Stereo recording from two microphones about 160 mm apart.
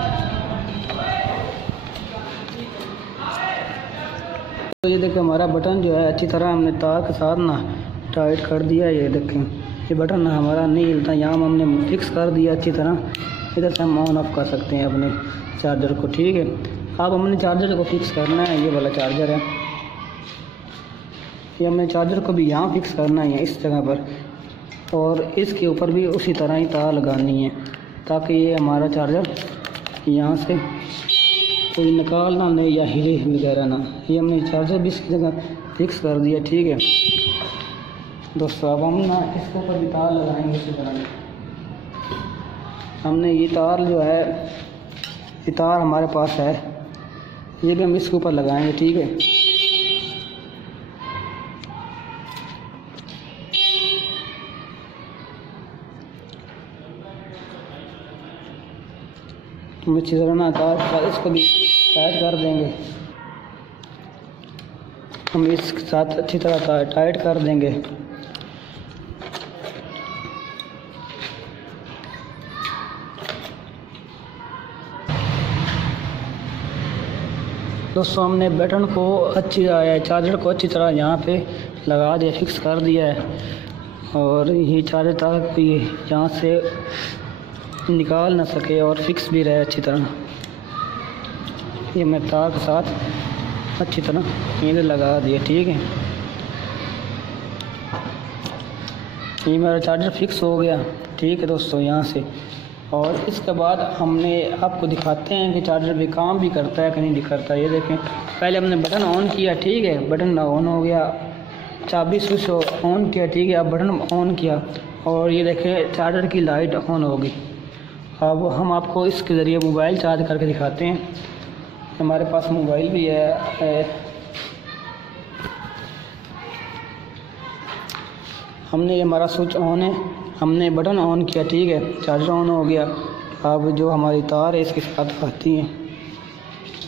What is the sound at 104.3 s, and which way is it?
Speech, 20° right (ahead or behind).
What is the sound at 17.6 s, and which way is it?
Speech, 30° left (ahead or behind).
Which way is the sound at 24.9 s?
20° left (ahead or behind).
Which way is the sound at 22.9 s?
15° left (ahead or behind).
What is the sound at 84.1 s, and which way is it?
Speech, 65° right (ahead or behind).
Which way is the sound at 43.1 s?
15° left (ahead or behind).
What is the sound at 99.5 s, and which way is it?
Speech, 30° right (ahead or behind).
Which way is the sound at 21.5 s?
20° left (ahead or behind).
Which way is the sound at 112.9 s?
20° left (ahead or behind).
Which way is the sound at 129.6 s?
10° right (ahead or behind).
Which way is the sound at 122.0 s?
15° right (ahead or behind).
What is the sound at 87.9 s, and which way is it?
Speech, 80° right.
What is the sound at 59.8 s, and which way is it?
Speech, 30° left (ahead or behind).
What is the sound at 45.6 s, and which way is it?
A man's voice, 20° left (ahead or behind).